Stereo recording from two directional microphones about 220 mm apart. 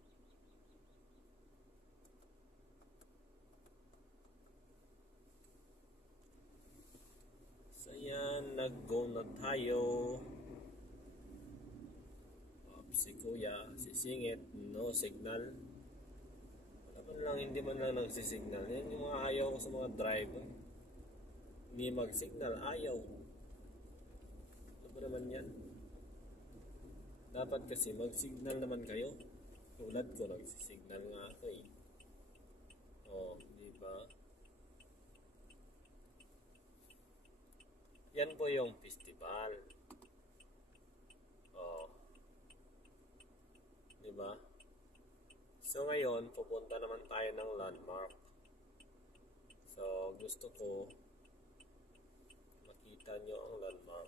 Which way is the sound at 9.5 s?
30° left (ahead or behind).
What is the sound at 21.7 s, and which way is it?
Speech, 30° left (ahead or behind).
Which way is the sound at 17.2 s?
30° left (ahead or behind).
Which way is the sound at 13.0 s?
30° left (ahead or behind).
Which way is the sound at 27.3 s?
30° left (ahead or behind).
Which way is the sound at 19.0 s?
30° left (ahead or behind).